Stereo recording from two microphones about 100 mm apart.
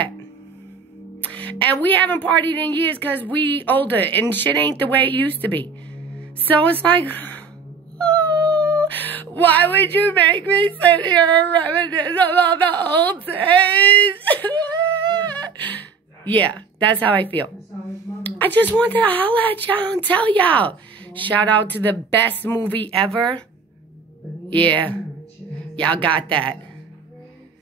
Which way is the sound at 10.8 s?
15° left (ahead or behind).